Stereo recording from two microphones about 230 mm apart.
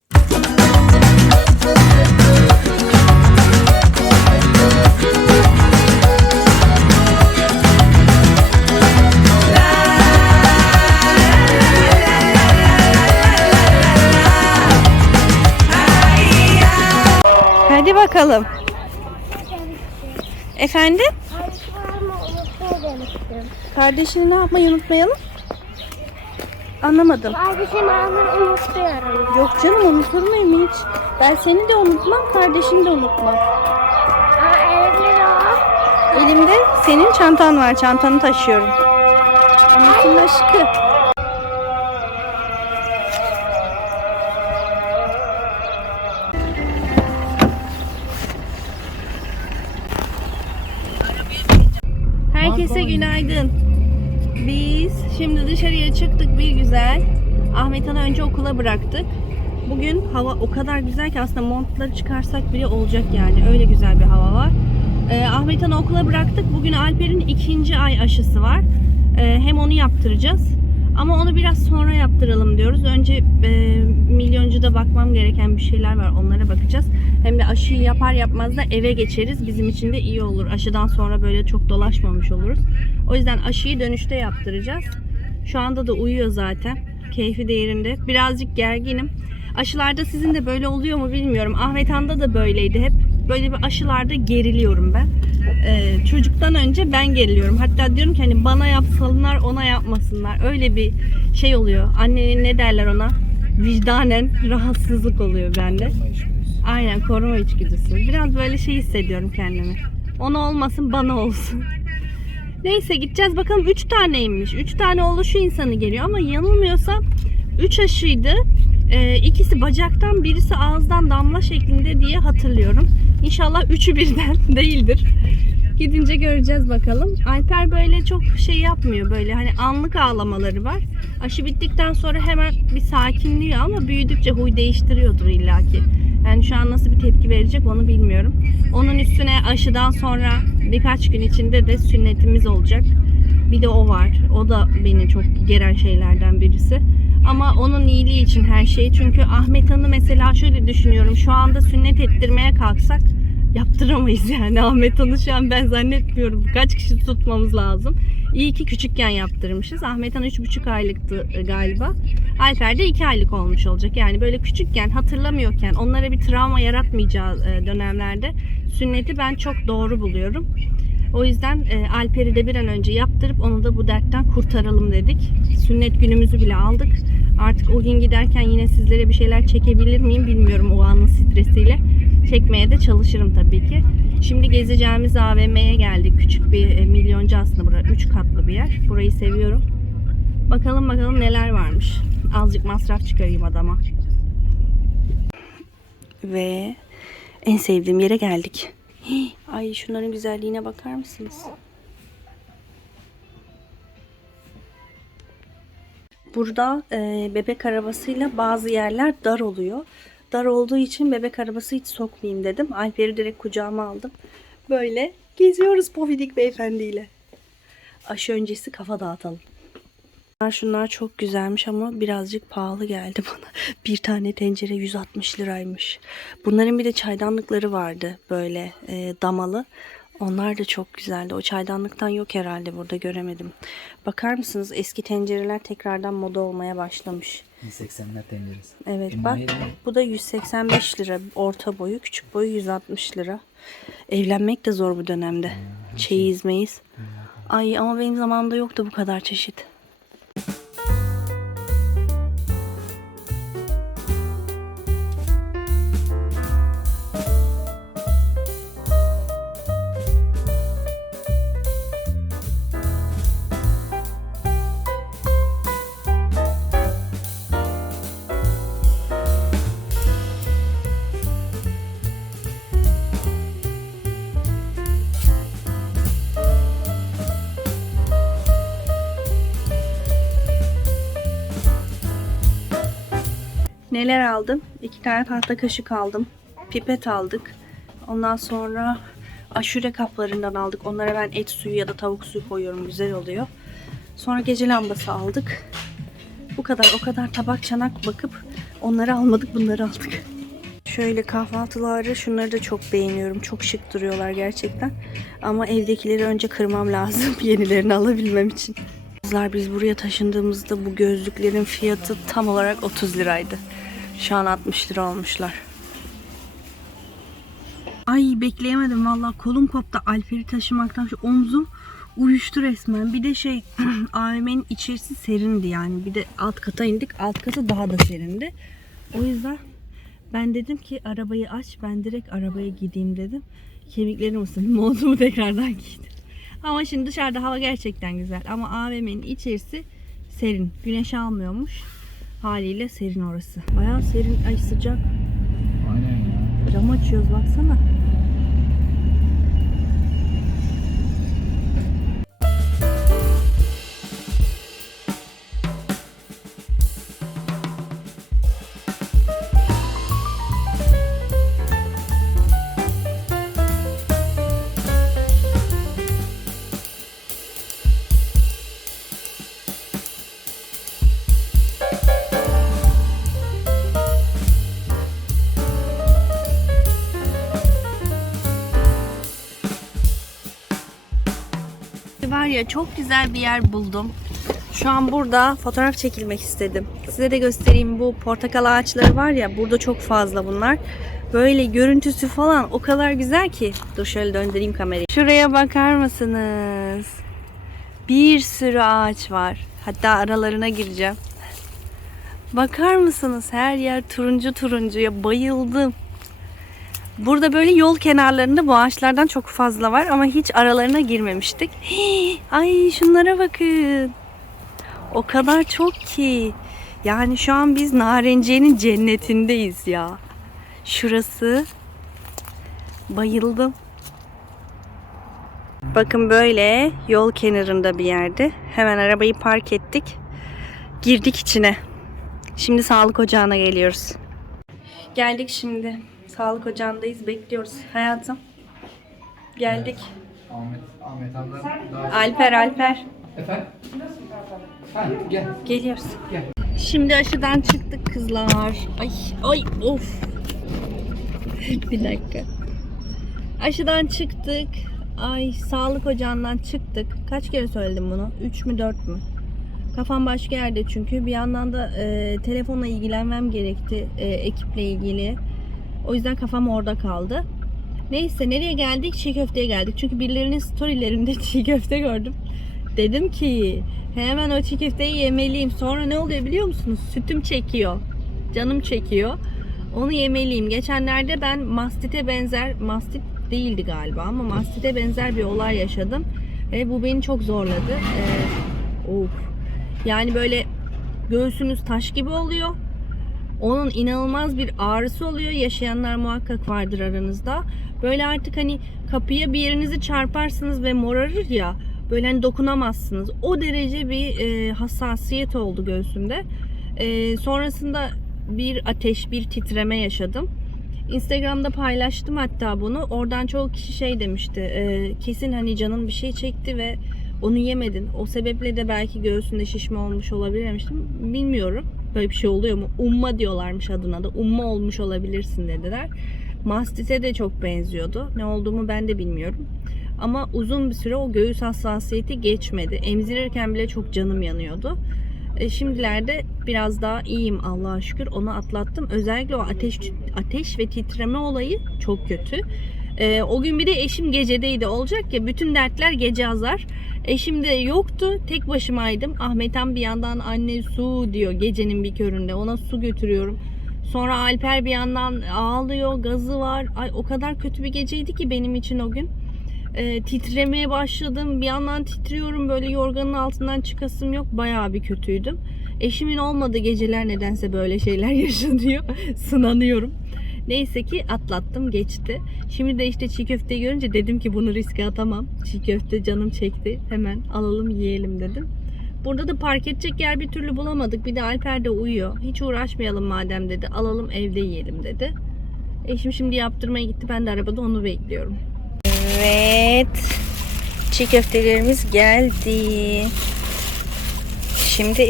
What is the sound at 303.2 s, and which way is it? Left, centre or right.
Speech, centre.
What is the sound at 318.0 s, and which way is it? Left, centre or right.
Speech, centre.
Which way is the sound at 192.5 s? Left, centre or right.
Centre.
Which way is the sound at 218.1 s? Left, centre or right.
Centre.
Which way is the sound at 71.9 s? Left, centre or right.
Centre.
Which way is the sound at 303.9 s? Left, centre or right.
Centre.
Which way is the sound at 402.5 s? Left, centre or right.
Centre.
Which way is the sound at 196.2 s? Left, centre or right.
Centre.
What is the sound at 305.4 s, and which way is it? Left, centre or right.
A woman's voice, centre.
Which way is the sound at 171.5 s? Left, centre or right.
Centre.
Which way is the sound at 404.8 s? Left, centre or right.
Centre.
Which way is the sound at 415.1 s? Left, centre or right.
Centre.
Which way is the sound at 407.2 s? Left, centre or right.
Centre.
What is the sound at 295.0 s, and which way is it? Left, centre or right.
Speech, centre.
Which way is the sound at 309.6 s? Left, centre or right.
Centre.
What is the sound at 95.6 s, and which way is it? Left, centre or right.
Music, centre.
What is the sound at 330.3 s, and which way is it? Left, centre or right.
Speech, centre.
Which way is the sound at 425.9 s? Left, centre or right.
Centre.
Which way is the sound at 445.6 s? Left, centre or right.
Centre.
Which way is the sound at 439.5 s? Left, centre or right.
Centre.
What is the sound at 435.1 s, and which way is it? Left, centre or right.
A woman's voice, centre.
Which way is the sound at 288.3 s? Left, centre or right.
Centre.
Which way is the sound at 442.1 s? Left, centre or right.
Centre.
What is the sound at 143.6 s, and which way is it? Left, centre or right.
Speech, centre.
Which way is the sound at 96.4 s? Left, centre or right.
Centre.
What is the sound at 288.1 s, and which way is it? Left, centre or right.
Speech, centre.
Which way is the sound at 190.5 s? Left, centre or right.
Centre.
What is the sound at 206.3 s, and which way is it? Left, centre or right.
Speech, centre.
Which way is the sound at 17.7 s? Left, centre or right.
Centre.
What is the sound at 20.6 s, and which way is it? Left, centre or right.
Speech, centre.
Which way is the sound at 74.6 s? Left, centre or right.
Centre.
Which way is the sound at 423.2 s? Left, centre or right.
Centre.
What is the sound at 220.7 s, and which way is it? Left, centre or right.
Speech, centre.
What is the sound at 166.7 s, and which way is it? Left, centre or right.
Speech, centre.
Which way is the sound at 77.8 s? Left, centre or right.
Centre.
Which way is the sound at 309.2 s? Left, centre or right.
Centre.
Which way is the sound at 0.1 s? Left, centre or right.
Centre.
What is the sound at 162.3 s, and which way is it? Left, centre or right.
Speech, centre.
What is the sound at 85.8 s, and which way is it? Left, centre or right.
Speech, centre.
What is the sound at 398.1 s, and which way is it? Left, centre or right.
Speech, centre.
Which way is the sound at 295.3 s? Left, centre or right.
Centre.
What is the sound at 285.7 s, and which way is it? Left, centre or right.
Speech, centre.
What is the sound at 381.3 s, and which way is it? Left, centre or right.
Speech, centre.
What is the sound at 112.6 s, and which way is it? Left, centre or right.
Speech, centre.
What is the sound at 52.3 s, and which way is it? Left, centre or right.
Speech, centre.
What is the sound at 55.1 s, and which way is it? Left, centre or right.
Speech, centre.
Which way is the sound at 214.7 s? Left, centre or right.
Centre.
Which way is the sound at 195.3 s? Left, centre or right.
Centre.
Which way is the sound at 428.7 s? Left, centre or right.
Centre.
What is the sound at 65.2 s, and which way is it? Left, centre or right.
Speech, centre.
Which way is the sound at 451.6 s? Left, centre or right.
Centre.